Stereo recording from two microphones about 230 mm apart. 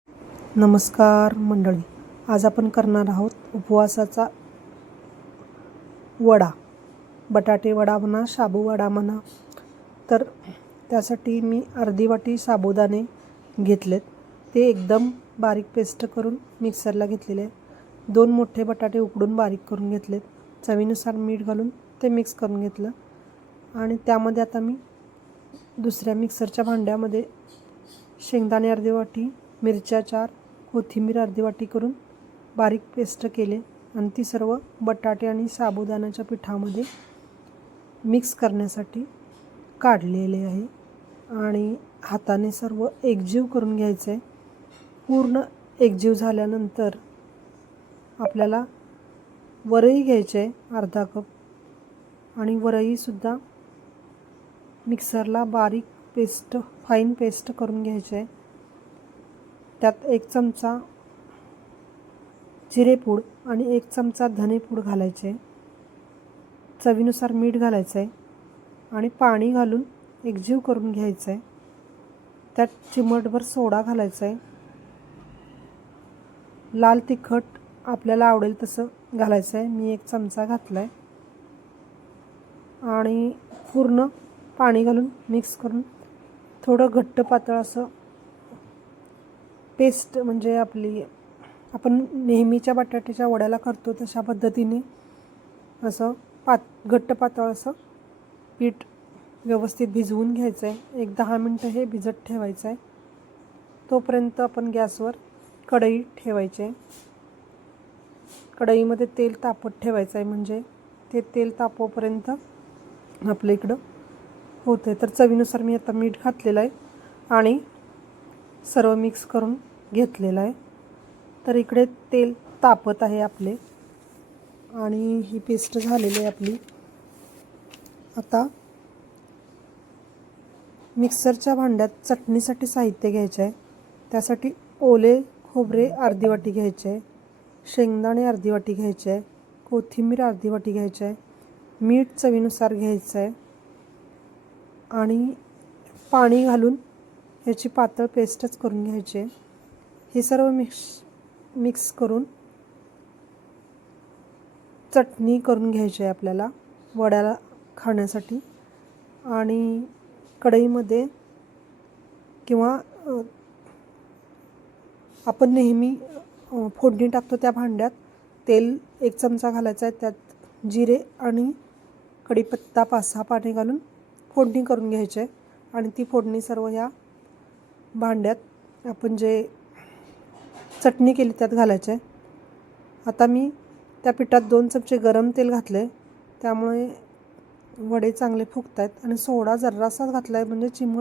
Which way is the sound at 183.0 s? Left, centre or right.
Centre.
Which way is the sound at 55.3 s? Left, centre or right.
Centre.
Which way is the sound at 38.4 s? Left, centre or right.
Centre.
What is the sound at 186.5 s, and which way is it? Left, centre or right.
A woman's voice, centre.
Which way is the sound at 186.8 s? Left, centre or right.
Centre.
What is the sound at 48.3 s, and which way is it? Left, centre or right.
A woman's voice, centre.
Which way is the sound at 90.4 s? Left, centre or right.
Centre.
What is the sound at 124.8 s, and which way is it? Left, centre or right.
Speech, centre.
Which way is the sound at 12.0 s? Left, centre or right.
Centre.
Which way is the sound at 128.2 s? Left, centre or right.
Centre.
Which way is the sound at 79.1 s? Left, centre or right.
Centre.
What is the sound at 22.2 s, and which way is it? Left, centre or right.
Speech, centre.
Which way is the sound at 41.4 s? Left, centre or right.
Centre.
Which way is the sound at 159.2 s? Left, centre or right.
Centre.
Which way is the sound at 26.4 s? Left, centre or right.
Centre.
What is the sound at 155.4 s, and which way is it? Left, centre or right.
A woman's voice, centre.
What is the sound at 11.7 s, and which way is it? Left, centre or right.
Speech, centre.